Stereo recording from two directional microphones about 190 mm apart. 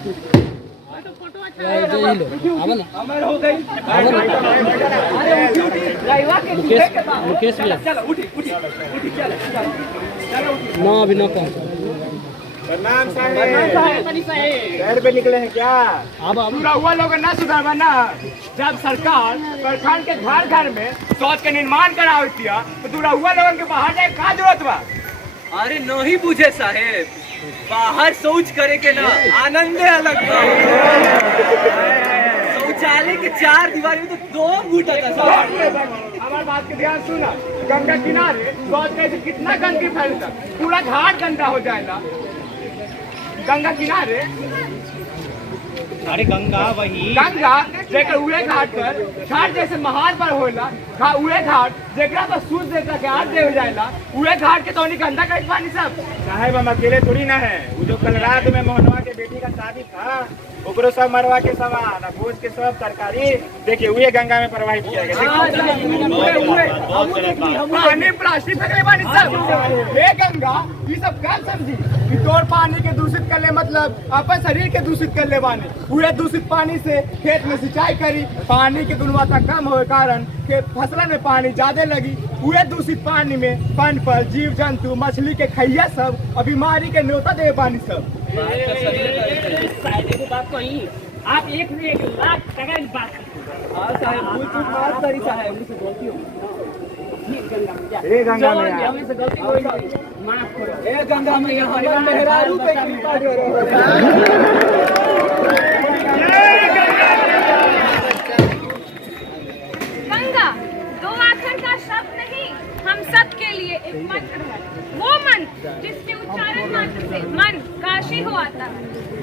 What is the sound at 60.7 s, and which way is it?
Speech, centre (ahead or behind).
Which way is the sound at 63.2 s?
Centre (ahead or behind).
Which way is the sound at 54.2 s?
Centre (ahead or behind).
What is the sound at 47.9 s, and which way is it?
Speech, centre (ahead or behind).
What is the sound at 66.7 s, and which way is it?
Speech, 30° left (ahead or behind).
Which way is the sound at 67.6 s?
10° left (ahead or behind).